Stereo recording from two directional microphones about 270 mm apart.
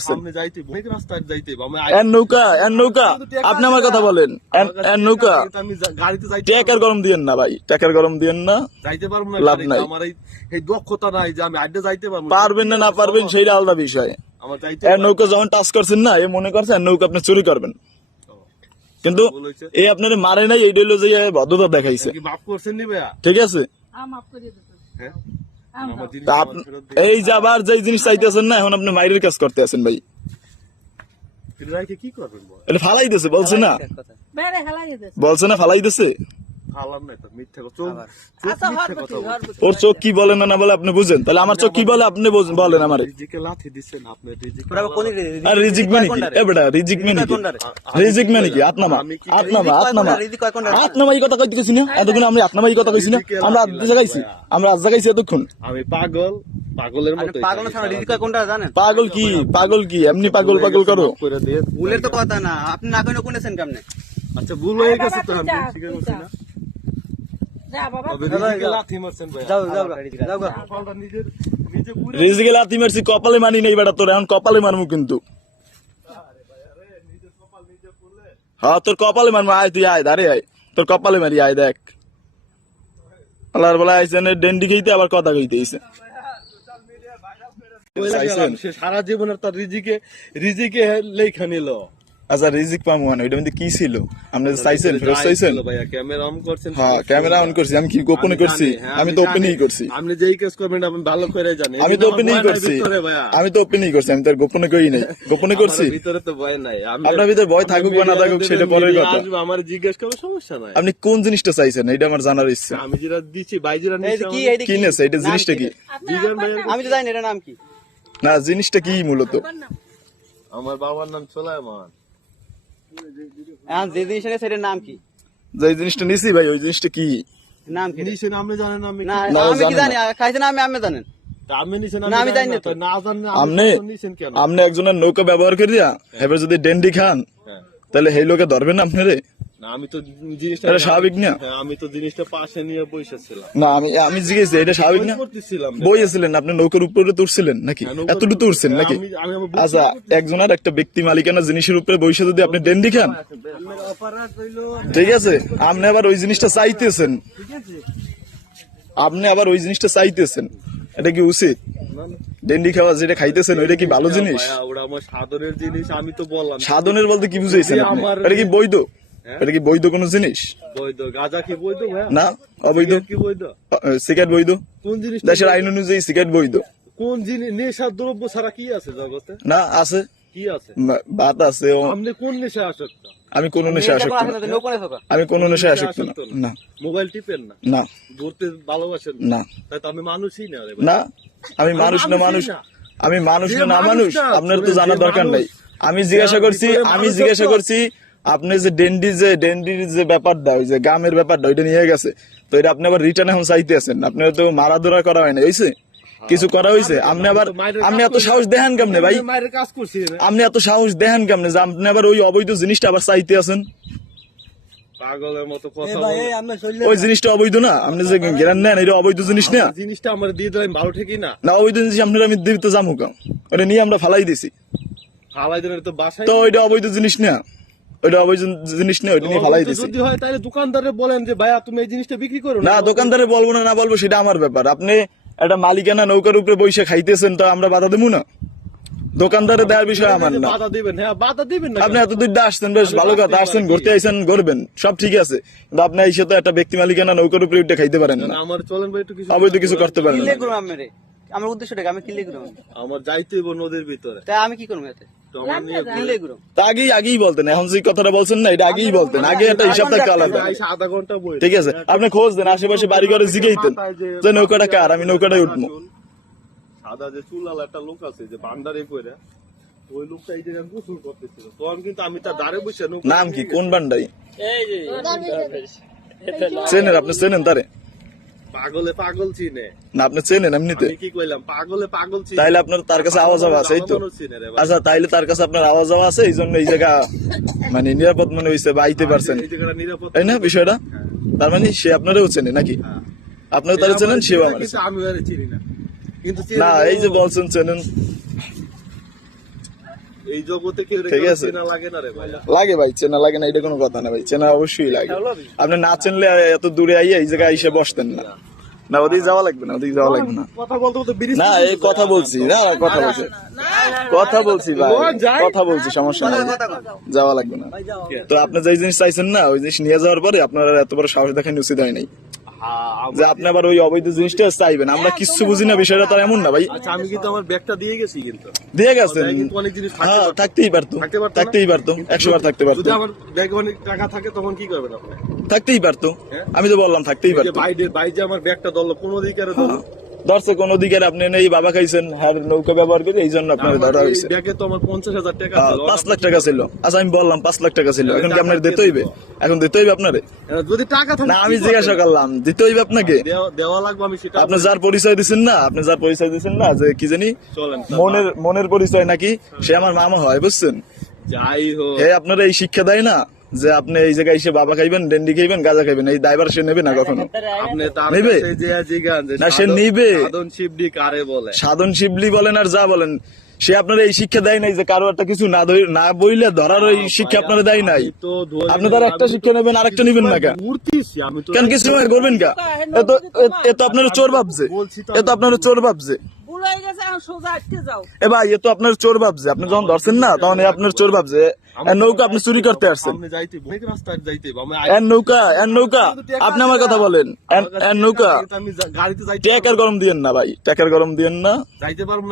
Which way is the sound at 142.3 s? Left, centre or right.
Left.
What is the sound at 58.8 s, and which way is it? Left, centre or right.
A man's voice, centre.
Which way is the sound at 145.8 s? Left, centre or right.
Left.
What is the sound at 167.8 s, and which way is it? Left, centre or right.
A man's voice, centre.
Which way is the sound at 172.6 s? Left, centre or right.
Left.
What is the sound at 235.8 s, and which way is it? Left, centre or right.
A man's voice, left.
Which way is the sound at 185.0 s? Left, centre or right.
Left.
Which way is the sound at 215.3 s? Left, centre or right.
Centre.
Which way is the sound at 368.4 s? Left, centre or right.
Centre.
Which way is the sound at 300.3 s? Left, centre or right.
Centre.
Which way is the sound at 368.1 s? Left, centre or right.
Left.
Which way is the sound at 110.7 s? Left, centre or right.
Left.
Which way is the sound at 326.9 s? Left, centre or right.
Centre.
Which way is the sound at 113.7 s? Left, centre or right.
Centre.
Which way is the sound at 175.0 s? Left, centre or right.
Centre.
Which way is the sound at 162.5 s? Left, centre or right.
Left.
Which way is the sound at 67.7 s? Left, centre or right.
Centre.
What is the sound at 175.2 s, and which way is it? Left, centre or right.
A man's voice, left.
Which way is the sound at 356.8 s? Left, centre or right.
Left.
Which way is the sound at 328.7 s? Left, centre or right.
Left.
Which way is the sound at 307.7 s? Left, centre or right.
Left.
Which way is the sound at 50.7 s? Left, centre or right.
Left.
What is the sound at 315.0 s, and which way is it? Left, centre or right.
Speech, centre.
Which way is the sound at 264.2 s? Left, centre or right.
Left.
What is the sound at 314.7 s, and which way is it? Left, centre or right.
Speech, centre.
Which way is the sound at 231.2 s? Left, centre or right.
Left.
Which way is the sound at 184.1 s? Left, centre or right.
Centre.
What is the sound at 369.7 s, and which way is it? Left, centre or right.
A man's voice, left.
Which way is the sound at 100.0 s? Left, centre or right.
Centre.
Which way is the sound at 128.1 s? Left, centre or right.
Centre.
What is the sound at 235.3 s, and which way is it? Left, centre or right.
A man's voice, centre.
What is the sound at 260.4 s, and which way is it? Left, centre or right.
Speech, centre.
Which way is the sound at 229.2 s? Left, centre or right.
Left.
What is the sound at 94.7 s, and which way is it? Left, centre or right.
A man's voice, left.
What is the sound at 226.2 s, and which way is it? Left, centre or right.
A man's voice, left.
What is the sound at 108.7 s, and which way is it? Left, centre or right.
A man's voice, left.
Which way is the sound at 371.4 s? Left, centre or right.
Left.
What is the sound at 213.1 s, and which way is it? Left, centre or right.
A man's voice, left.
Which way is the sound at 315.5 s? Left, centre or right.
Centre.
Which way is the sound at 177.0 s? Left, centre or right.
Centre.